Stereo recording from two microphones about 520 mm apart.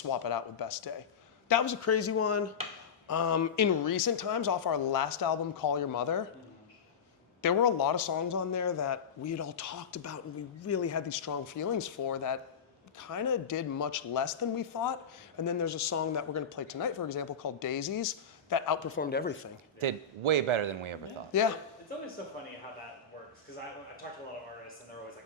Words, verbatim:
swap it out with Best Day. That was a crazy one. Um, in recent times, off our last album, Call Your Mother, there were a lot of songs on there that we had all talked about and we really had these strong feelings for that kind of did much less than we thought. And then there's a song that we're going to play tonight, for example, called Daisies, that outperformed everything. Did way better than we ever thought. Yeah. It's always so funny how that works, because I, I talked to a lot of artists and they're always like,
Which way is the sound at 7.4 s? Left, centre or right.
Left.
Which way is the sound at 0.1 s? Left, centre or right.
Left.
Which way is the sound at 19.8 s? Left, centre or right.
Right.